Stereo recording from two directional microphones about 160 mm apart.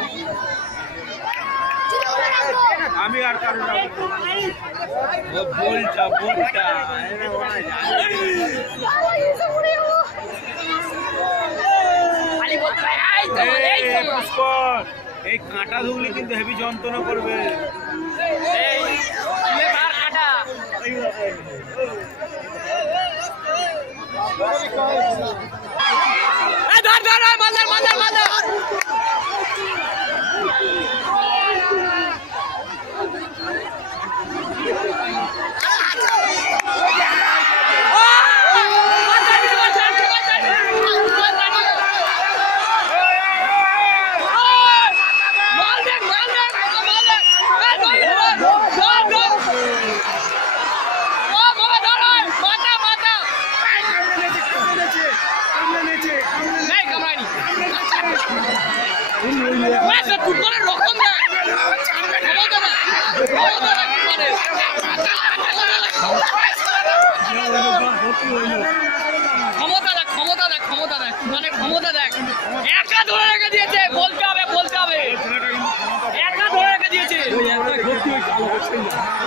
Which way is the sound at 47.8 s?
45° left (ahead or behind).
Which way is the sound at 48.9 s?
Centre (ahead or behind).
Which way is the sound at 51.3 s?
5° left (ahead or behind).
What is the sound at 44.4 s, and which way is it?
Run, 5° left (ahead or behind).